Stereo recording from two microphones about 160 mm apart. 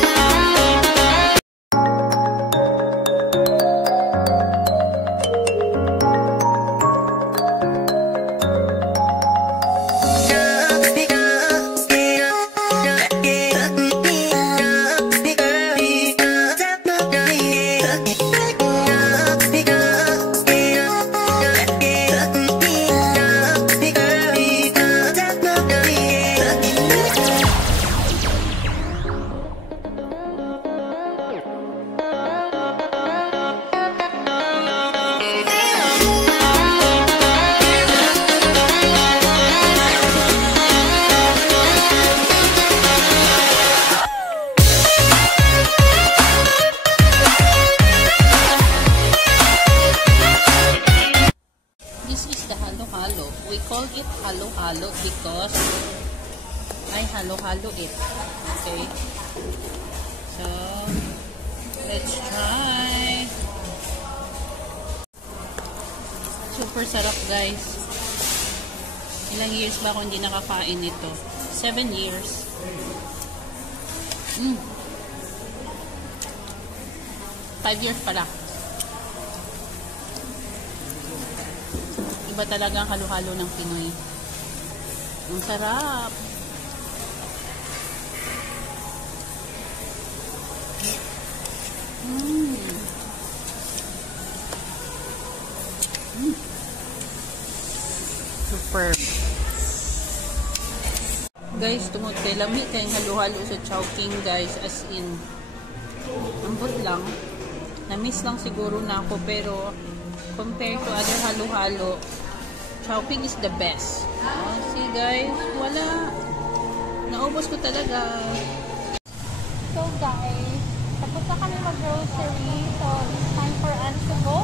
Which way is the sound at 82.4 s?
30° right (ahead or behind).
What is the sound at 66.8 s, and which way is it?
Speech, 40° right (ahead or behind).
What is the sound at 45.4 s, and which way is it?
Music, centre (ahead or behind).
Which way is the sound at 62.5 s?
55° right (ahead or behind).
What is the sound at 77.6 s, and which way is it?
Speech, 30° right (ahead or behind).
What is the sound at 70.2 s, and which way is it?
Speech, 45° right (ahead or behind).